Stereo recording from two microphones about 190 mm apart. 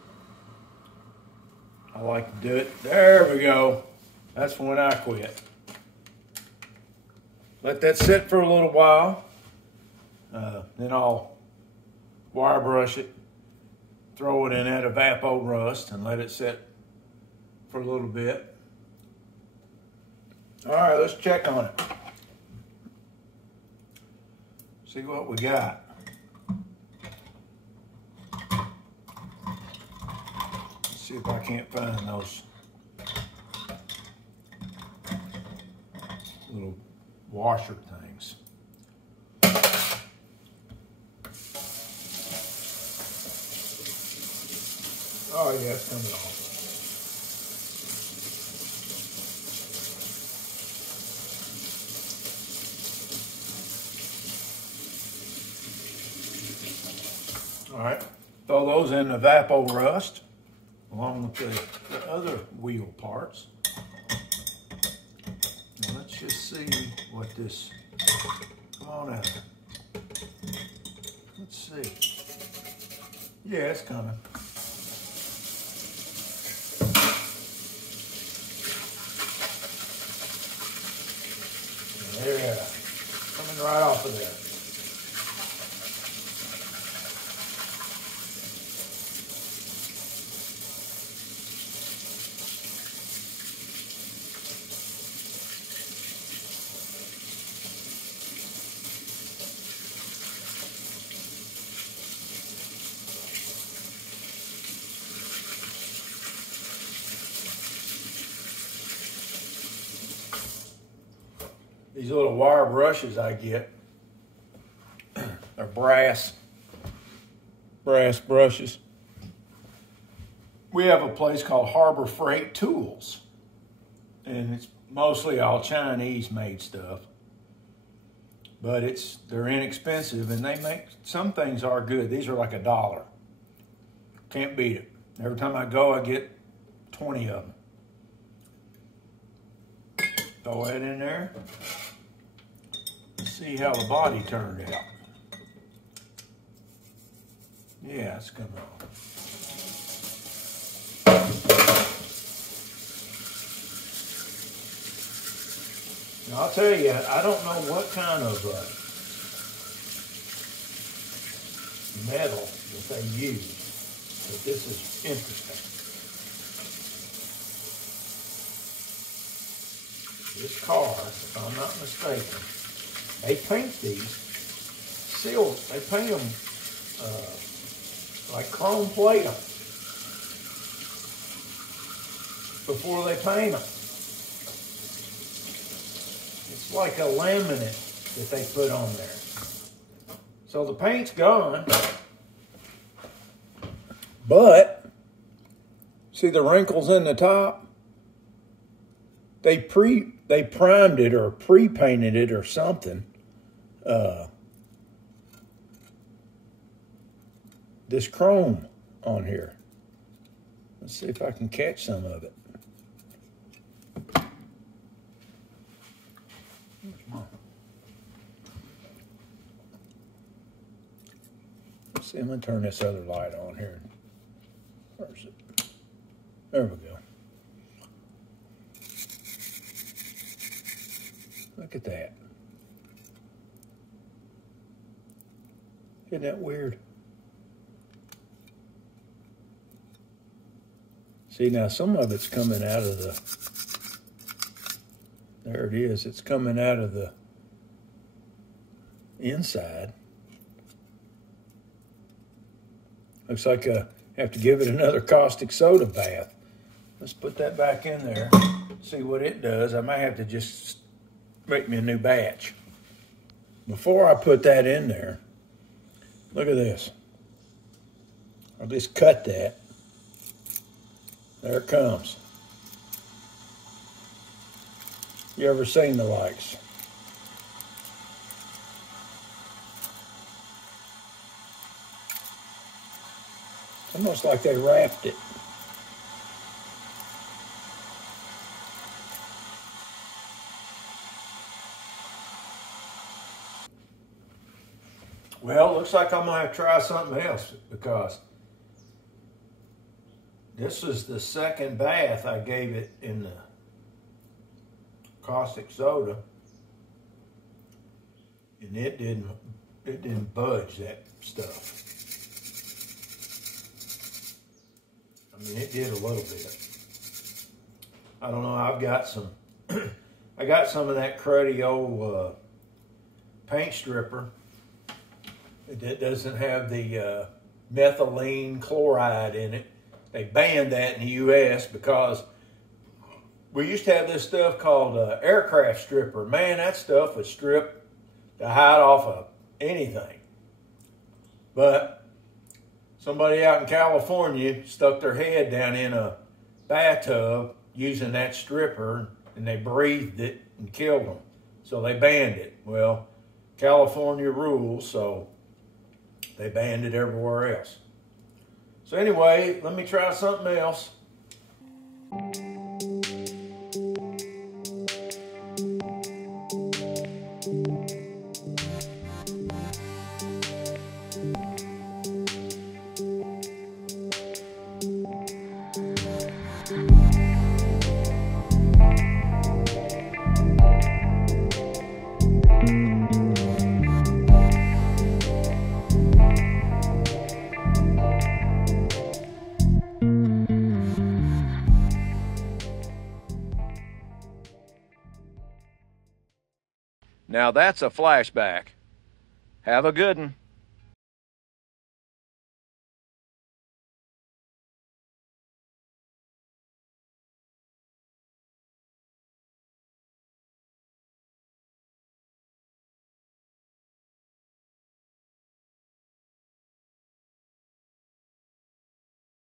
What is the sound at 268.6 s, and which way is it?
Speech, 35° right (ahead or behind).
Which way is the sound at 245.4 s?
50° right (ahead or behind).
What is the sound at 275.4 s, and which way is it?
Speech, 45° right (ahead or behind).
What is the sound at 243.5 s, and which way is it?
Scissors, 15° right (ahead or behind).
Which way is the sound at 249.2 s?
50° right (ahead or behind).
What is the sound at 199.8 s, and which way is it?
Speech, 30° right (ahead or behind).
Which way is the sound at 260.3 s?
50° right (ahead or behind).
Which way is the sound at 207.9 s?
40° right (ahead or behind).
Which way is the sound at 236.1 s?
45° right (ahead or behind).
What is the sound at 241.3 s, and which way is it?
Speech, 50° right (ahead or behind).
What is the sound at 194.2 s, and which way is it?
Speech, 35° right (ahead or behind).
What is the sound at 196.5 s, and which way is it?
Speech, 25° right (ahead or behind).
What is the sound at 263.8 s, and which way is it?
Speech, 55° right (ahead or behind).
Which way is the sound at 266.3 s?
55° right (ahead or behind).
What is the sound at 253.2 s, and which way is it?
Speech, 50° right (ahead or behind).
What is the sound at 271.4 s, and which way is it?
Speech, 45° right (ahead or behind).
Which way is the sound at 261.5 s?
60° right (ahead or behind).